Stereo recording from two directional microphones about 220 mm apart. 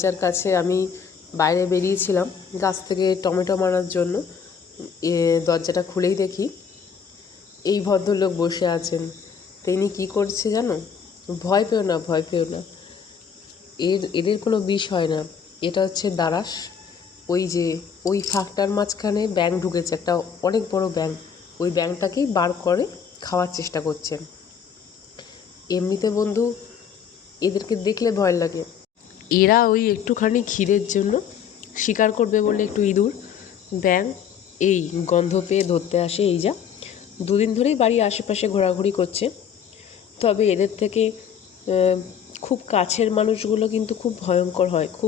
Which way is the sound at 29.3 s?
40° left (ahead or behind).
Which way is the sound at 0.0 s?
10° left (ahead or behind).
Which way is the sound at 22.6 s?
15° left (ahead or behind).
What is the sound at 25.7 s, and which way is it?
Speech, 15° left (ahead or behind).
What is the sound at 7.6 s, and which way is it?
Speech, 15° left (ahead or behind).